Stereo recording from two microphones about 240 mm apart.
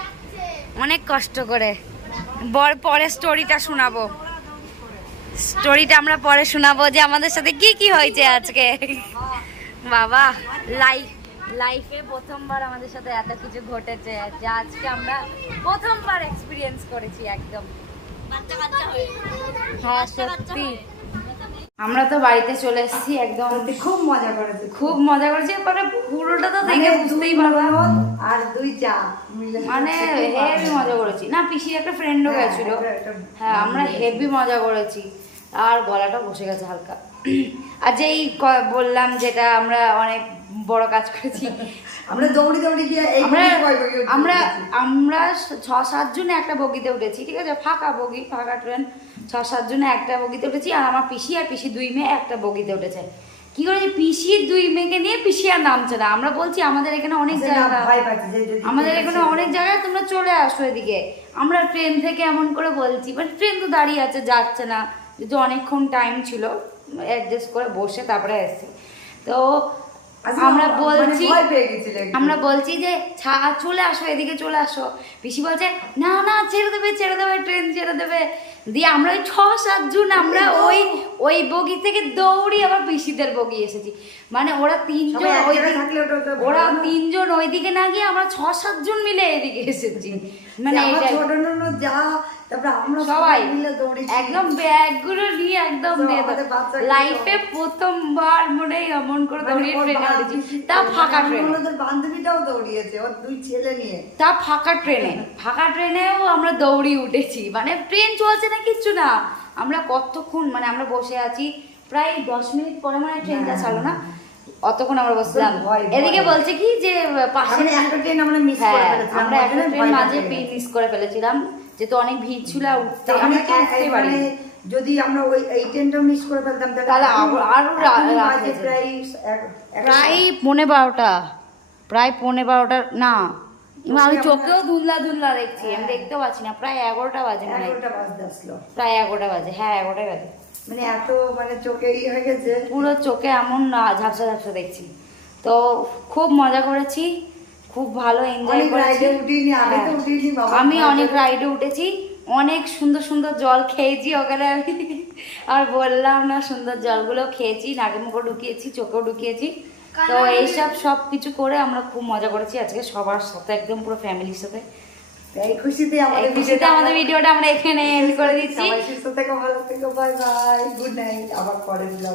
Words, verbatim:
অনেক কষ্ট করে। বর পরে স্টোরিটা শোনাবো, স্টোরিটা আমরা পরে শোনাবো যে আমাদের সাথে কি কি হয়েছে আজকে। বাবা লাইফ লাইফে প্রথমবার আমাদের সাথে এত কিছু ঘটেছে যে আজকে আমরা প্রথমবার এক্সপিরিয়েন্স করেছি একদম। হ্যাঁ সত্যি। আমরা তো বাড়িতে চলে এসেছি একদম, খুব মজা করেছি, খুব মজা করেছি। পরে পুরোটা তো দেখে বুঝতেই পারবো। আর দুই চা মানে হেভি মজা করেছি। না পিসির একটা ফ্রেন্ডও গেছিল। হ্যাঁ আমরা হেভি মজা করেছি। আর গলাটা বসে গেছে হালকা। আর যেই বললাম যেটা আমরা অনেক বড় কাজ করেছি, আমরা দৌড়ি দৌড়ি গিয়ে আমরা আমরা ছ সাত জনে একটা বগিতে উঠেছি, ঠিক আছে, ফাঁকা বগি, ফাঁকা ট্রেন, ছ সাত জনে একটা বগিতে উঠেছি। আর আমার পিসি আর পিসি দুই মেয়ে একটা বগিতে উঠেছে। কি করেছে পিসির দুই মেয়েকে নিয়ে পিসি আর নামছে না। আমরা বলছি আমাদের এখানে অনেক জায়গা, আমাদের এখানে অনেক জায়গায় তোমরা চলে আসো এদিকে। আমরা ট্রেন থেকে এমন করে বলছি, বাট ট্রেন তো দাঁড়িয়ে আছে, যাচ্ছে না, যেহেতু অনেকক্ষণ টাইম ছিল অ্যাডজাস্ট করে বসে তারপরে আসছি। তো আমরা বলছি আমরা বলছি যে চলে আসো এদিকে চলে আসো। পিসি বলছে না না ছেড়ে দেবে ছেড়ে দেবে ট্রেন ছেড়ে দেবে। দিয়ে আমরা ওই ছ সাত জন আমরা ওই ওই বগি থেকে দৌড়ি আবার পিসিদের বগি এসেছি। মানে ওরা তিনজন ওই ওরা তিনজন ওইদিকে না গিয়ে আমরা ছ সাত জন মিলে এদিকে এসেছি। মানে যা তারপরে আমরা সবাই একদম ব্যাগগুলো নিয়ে একদম লাইফে প্রথমবার মনে এমন করে দৌড়িয়ে ট্রেনে উঠেছি, তা ফাঁকা ট্রেনে। ওদের বান্ধবীটাও দৌড়িয়েছে ওর দুই ছেলে নিয়ে, তা ফাঁকা ট্রেনে। ফাঁকা ট্রেনেও আমরা দৌড়ি উঠেছি। মানে ট্রেন চলছে না কিচ্ছু না, আমরা কতক্ষণ মানে আমরা বসে আছি প্রায় দশ মিনিট পরে মানে ট্রেনটা ছাড়লো না, অতক্ষণ আমরা বসলাম। এদিকে বলছে কি যে পাশে একটা ট্রেন আমরা মিস করে ফেলেছিলাম, আমরা একটা ট্রেন মাঝে মিস করে ফেলেছিলাম যেহেতু অনেক ভিড় ছিল, উঠতে আমরা উঠতে পারি। যদি আমরা ওই এই ট্রেনটা মিস করে ফেলতাম তাহলে আরো প্রায় পৌনে বারোটা প্রায় পৌনে বারোটা না আমি চোখেও ধুন্দলা ধুন্দলা দেখছি, আমি দেখতেও পাচ্ছি না। প্রায় এগারোটা বাজে, মানে প্রায় এগারোটা বাজে। হ্যাঁ এগারোটাই বাজে। মানে এত মানে চোখে ই হয়ে গেছে, পুরো চোখে এমন ঝাপসা ঝাপসা দেখছি। তো খুব মজা করেছি, খুব ভালো এনজয় করেছি। আমি অনেক রাইডে উঠেছি, অনেক সুন্দর সুন্দর জল খেয়েছি ওখানে। আমি আর বললাম না, সুন্দর জলগুলো খেয়েছি, নাকে মুখে ঢুকিয়েছি, চোখেও ঢুকিয়েছি। তো এইসব সব কিছু করে আমরা খুব মজা করেছি আজকে সবার সাথে, একদম পুরো ফ্যামিলির সাথে। এই খুশিতে আমাদের খুশিতে আমাদের ভিডিওটা আমরা এখানে এন্ড করে দিচ্ছি। সবাই সুস্থ থেকো, ভালো থেকো, বাই বাই, গুড নাইট। আবার পরে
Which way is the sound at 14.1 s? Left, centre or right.
Centre.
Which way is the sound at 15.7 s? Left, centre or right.
Centre.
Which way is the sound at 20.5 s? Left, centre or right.
Centre.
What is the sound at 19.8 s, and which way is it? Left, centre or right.
Speech, centre.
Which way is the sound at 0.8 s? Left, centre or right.
Centre.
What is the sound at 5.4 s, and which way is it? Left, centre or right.
A woman's voice, centre.